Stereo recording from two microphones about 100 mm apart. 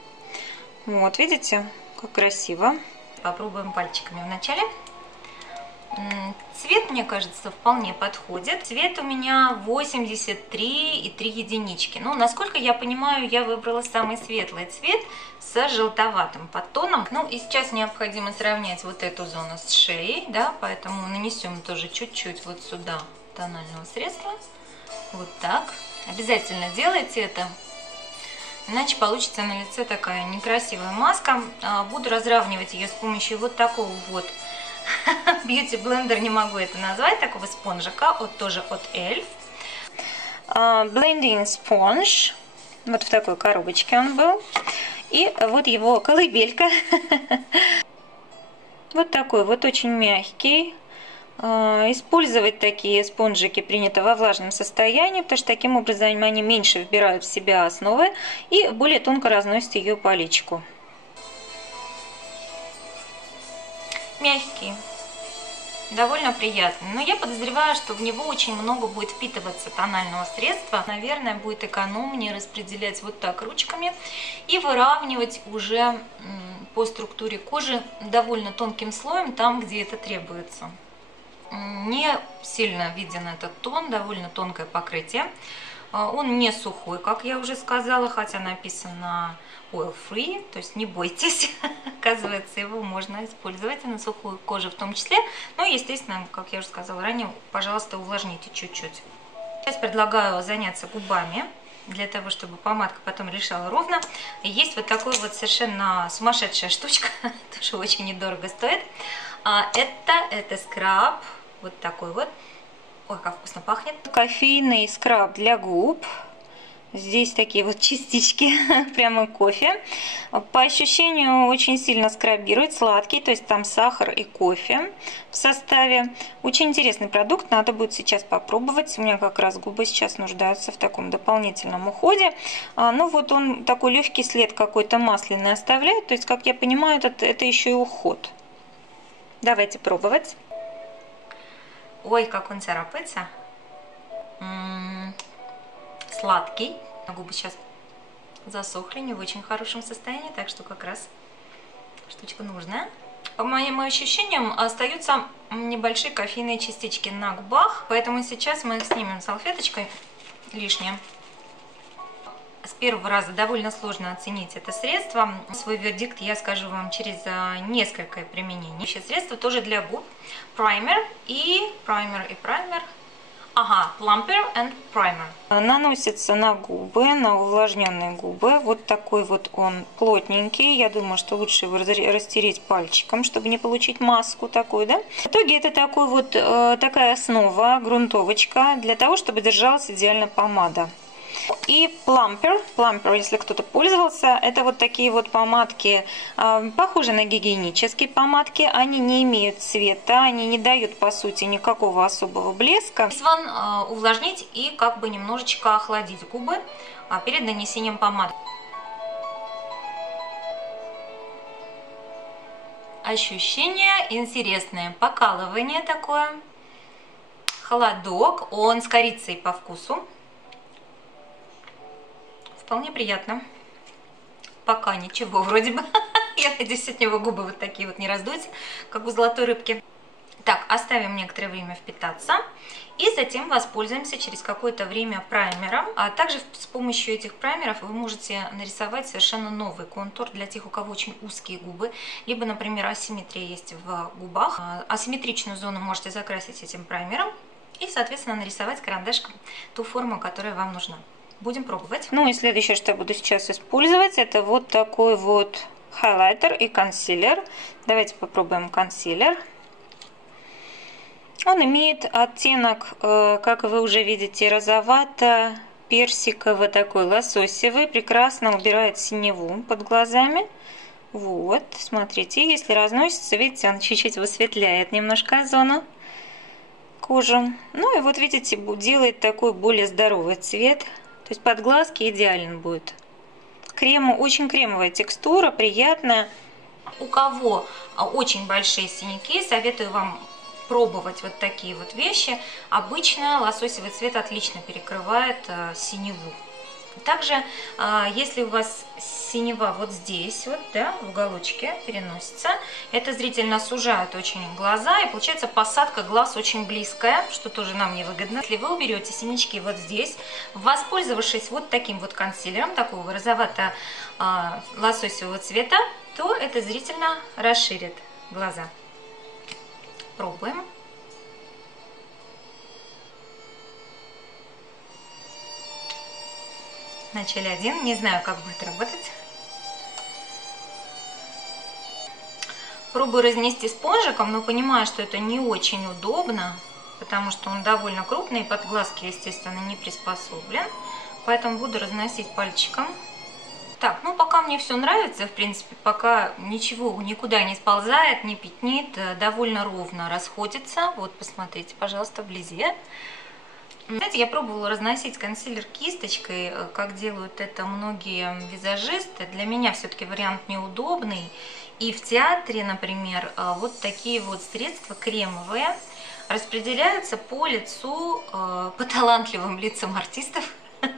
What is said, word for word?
Вот, видите, как красиво. Попробуем пальчиками вначале. Цвет, мне кажется, вполне подходит. Цвет у меня восемьдесят три и три единички. Ну, насколько я понимаю, я выбрала самый светлый цвет с желтоватым подтоном. Ну, и сейчас необходимо сравнять вот эту зону с шеей, да, поэтому нанесем тоже чуть-чуть вот сюда тонального средства. Вот так. Обязательно делайте это, иначе получится на лице такая некрасивая маска. Буду разравнивать ее с помощью вот такого вот бьюти-блендер, не могу это назвать, такого спонжика, вот тоже от эльф. Blending Sponge, вот в такой коробочке он был. И вот его колыбелька. Вот такой вот очень мягкий. Использовать такие спонжики принято во влажном состоянии, потому что таким образом они меньше вбирают в себя основы и более тонко разносят ее по личику. Мягкий, довольно приятный, но я подозреваю, что в него очень много будет впитываться тонального средства. Наверное, будет экономнее распределять вот так ручками и выравнивать уже по структуре кожи довольно тонким слоем там, где это требуется. Не сильно виден этот тон, довольно тонкое покрытие. Он не сухой, как я уже сказала, хотя написано oil free, то есть не бойтесь. Оказывается, его можно использовать и на сухую кожу в том числе. Но, естественно, как я уже сказала ранее, пожалуйста, увлажните чуть-чуть. Сейчас предлагаю заняться губами, для того, чтобы помадка потом решала ровно. Есть вот такой вот совершенно сумасшедшая штучка, тоже очень недорого стоит. Это, это скраб, вот такой вот. Ой, как вкусно пахнет. Кофейный скраб для губ. Здесь такие вот частички, прямо кофе. По ощущению очень сильно скрабирует, сладкий, то есть там сахар и кофе в составе. Очень интересный продукт, надо будет сейчас попробовать. У меня как раз губы сейчас нуждаются в таком дополнительном уходе. Ну вот он такой легкий след какой-то масляный оставляет, то есть, как я понимаю, это, это еще и уход. Давайте пробовать. Ой, как он царапается. М-м-м. Сладкий. Губы сейчас засохли, не в очень хорошем состоянии, так что как раз штучка нужная. По моим ощущениям, остаются небольшие кофейные частички на губах, поэтому сейчас мы их снимем салфеточкой лишнее. С первого раза довольно сложно оценить это средство. Свой вердикт я скажу вам через несколько применений. Средство тоже для губ. Праймер и праймер и праймер. Ага, Plumper and Primer. Наносится на губы, на увлажненные губы. Вот такой вот он плотненький. Я думаю, что лучше его растереть пальчиком, чтобы не получить маску такую, да? В итоге это такой вот, э, такая основа, грунтовочка, для того, чтобы держалась идеально помада. И Plumper. Plumper, если кто-то пользовался, это вот такие вот помадки, похожи на гигиенические помадки. Они не имеют цвета, они не дают, по сути, никакого особого блеска. Призван увлажнить и как бы немножечко охладить губы перед нанесением помады. Ощущения интересные. Покалывание такое. Холодок. Он с корицей по вкусу. Вполне приятно. Пока ничего вроде бы. Я надеюсь, от него губы вот такие вот не раздуются, как у золотой рыбки. Так, оставим некоторое время впитаться. И затем воспользуемся через какое-то время праймером. А также с помощью этих праймеров вы можете нарисовать совершенно новый контур для тех, у кого очень узкие губы. Либо, например, асимметрия есть в губах. Асимметричную зону можете закрасить этим праймером. И, соответственно, нарисовать карандашком ту форму, которая вам нужна. Будем пробовать. Ну и следующее, что я буду сейчас использовать, это вот такой вот хайлайтер и консилер. Давайте попробуем консилер. Он имеет оттенок, как вы уже видите, розовато-персиковый, такой лососевый. Прекрасно убирает синеву под глазами. Вот, смотрите, если разносится, видите, он чуть-чуть высветляет немножко зону. Кожу. Ну и вот видите, делает такой более здоровый цвет. То есть под глазки идеален будет. Крему, очень кремовая текстура, приятная. У кого очень большие синяки, советую вам пробовать вот такие вот вещи. Обычно лососевый цвет отлично перекрывает э, синеву. Также, э, если у вас синева вот здесь, вот, да, в уголочке переносится, это зрительно сужает очень глаза, и получается посадка глаз очень близкая, что тоже нам невыгодно. Если вы уберете синячки вот здесь, воспользовавшись вот таким вот консилером, такого розовато-лососевого цвета, то это зрительно расширит глаза. Пробуем. Начали один. Не знаю, как будет работать. Пробую разнести спонжиком, но понимаю, что это не очень удобно, потому что он довольно крупный, и под глазки, естественно, не приспособлен. Поэтому буду разносить пальчиком. Так, ну пока мне все нравится, в принципе, пока ничего никуда не сползает, не пятнит, довольно ровно расходится. Вот, посмотрите, пожалуйста, вблизи. Знаете, я пробовала разносить консилер кисточкой, как делают это многие визажисты. Для меня все-таки вариант неудобный. И в театре, например, вот такие вот средства кремовые распределяются по лицу, по талантливым лицам артистов.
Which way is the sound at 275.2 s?
30° left (ahead or behind).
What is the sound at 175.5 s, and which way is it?
A woman's voice, 30° left (ahead or behind).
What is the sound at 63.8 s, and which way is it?
Music, centre (ahead or behind).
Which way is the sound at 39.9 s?
30° left (ahead or behind).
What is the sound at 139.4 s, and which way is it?
Speech, 30° left (ahead or behind).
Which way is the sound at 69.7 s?
5° right (ahead or behind).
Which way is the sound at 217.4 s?
Centre (ahead or behind).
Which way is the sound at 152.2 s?
Centre (ahead or behind).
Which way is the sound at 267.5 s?
30° left (ahead or behind).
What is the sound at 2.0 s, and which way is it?
A woman's voice, 30° left (ahead or behind).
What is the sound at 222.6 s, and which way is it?
A woman's voice, centre (ahead or behind).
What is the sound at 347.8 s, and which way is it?
Speech, centre (ahead or behind).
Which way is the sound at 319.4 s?
Centre (ahead or behind).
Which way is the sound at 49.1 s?
25° left (ahead or behind).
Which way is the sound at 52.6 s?
25° left (ahead or behind).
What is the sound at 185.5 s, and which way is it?
Speech, 30° left (ahead or behind).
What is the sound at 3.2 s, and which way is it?
A woman's voice, centre (ahead or behind).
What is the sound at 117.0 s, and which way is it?
A woman's voice, 30° left (ahead or behind).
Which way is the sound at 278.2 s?
30° left (ahead or behind).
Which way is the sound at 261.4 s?
30° left (ahead or behind).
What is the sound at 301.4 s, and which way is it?
A woman's voice, centre (ahead or behind).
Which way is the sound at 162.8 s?
Centre (ahead or behind).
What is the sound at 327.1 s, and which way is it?
Speech, centre (ahead or behind).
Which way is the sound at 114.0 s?
30° left (ahead or behind).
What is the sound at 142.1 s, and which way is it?
Speech, centre (ahead or behind).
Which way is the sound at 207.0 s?
5° right (ahead or behind).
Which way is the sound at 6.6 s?
Centre (ahead or behind).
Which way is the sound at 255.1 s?
30° left (ahead or behind).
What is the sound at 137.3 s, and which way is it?
A woman's voice, 30° left (ahead or behind).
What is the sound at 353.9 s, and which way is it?
Speech, centre (ahead or behind).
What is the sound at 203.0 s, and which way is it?
A woman's voice, centre (ahead or behind).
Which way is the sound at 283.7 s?
30° left (ahead or behind).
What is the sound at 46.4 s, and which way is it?
Speech, 25° left (ahead or behind).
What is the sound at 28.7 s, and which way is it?
A woman's voice, centre (ahead or behind).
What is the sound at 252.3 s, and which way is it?
A woman's voice, 30° left (ahead or behind).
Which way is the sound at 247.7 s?
Centre (ahead or behind).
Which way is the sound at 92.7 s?
Centre (ahead or behind).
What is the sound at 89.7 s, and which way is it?
A woman's voice, centre (ahead or behind).